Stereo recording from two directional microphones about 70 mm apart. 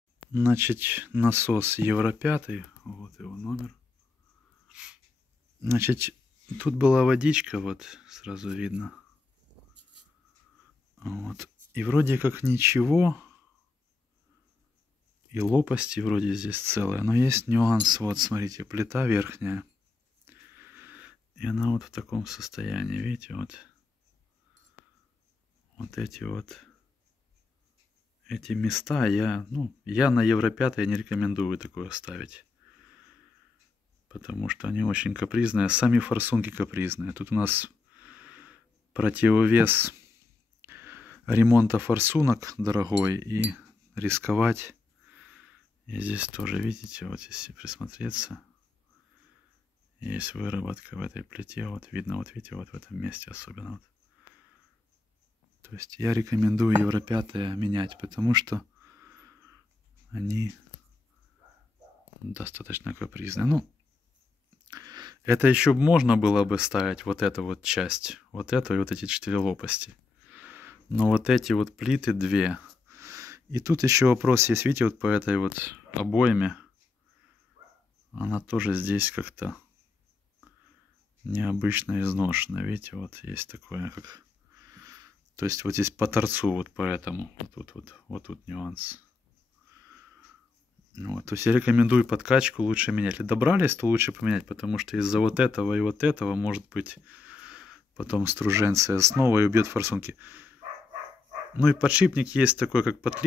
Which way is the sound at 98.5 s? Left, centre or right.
Right.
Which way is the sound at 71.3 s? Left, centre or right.
Centre.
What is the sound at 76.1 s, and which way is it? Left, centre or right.
Speech, centre.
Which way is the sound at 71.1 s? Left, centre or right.
Centre.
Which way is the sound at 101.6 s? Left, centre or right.
Centre.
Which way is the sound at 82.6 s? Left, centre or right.
Right.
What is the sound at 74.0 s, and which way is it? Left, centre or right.
Speech, right.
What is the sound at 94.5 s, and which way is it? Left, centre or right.
Speech, centre.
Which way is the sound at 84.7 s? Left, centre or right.
Right.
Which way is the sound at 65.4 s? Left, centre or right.
Centre.